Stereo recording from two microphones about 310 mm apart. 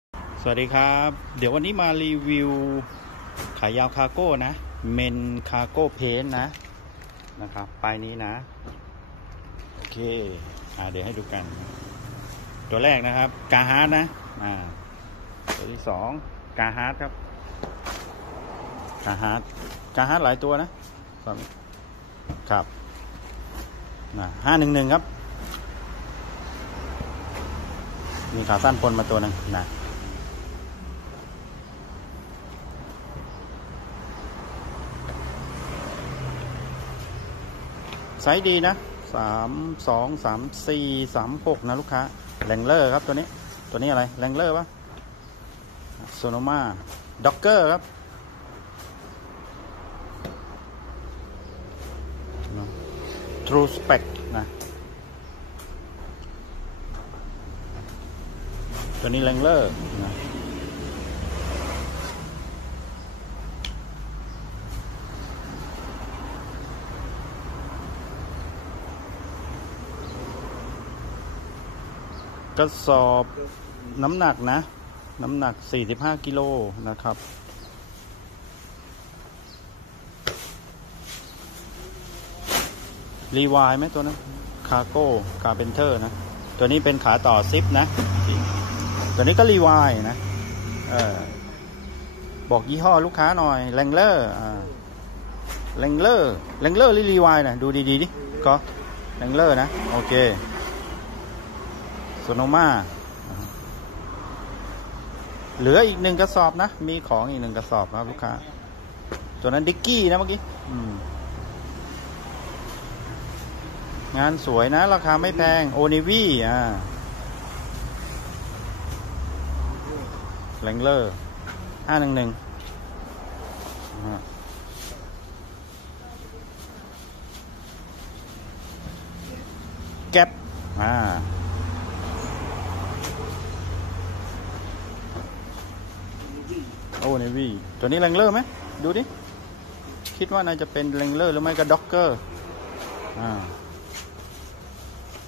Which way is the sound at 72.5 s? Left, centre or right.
Centre.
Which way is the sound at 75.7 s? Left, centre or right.
Centre.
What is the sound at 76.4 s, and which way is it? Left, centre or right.
Speech, left.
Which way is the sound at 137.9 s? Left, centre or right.
Centre.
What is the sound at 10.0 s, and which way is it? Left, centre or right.
Speech, centre.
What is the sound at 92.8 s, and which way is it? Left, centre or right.
Speech, left.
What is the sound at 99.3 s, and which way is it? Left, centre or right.
Speech, left.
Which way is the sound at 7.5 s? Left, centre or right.
Centre.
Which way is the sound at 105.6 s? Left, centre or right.
Centre.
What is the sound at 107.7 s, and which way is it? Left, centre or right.
Speech, left.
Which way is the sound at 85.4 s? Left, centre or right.
Centre.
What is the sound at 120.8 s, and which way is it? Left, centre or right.
Speech, left.